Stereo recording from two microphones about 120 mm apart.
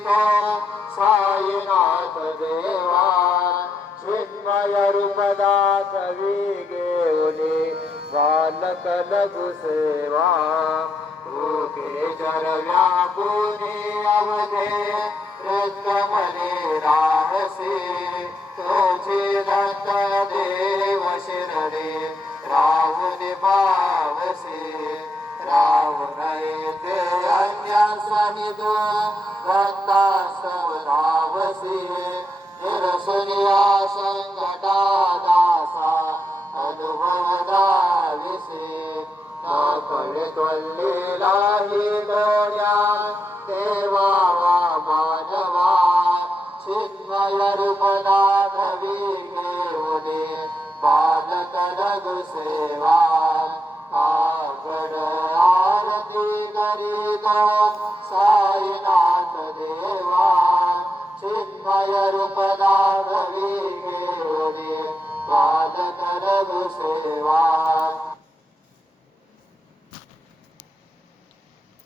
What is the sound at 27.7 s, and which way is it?
Mantra, 40° right (ahead or behind).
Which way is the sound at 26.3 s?
50° right (ahead or behind).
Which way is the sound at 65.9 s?
15° right (ahead or behind).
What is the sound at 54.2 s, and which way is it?
Mantra, 15° right (ahead or behind).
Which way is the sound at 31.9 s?
30° right (ahead or behind).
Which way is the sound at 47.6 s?
15° right (ahead or behind).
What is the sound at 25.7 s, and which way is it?
Mantra, 15° right (ahead or behind).